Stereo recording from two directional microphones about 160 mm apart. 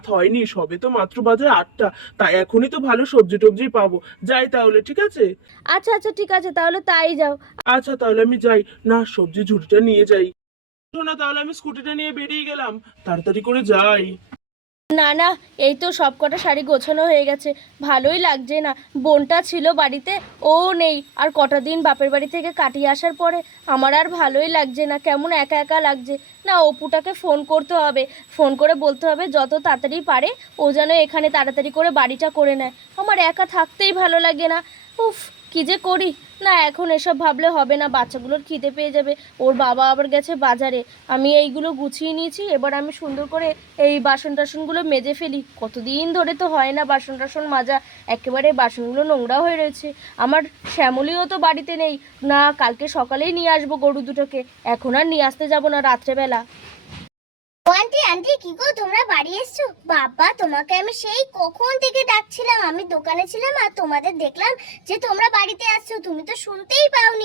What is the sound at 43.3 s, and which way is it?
A woman's voice, 15° right (ahead or behind).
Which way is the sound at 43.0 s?
Centre (ahead or behind).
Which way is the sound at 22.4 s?
20° right (ahead or behind).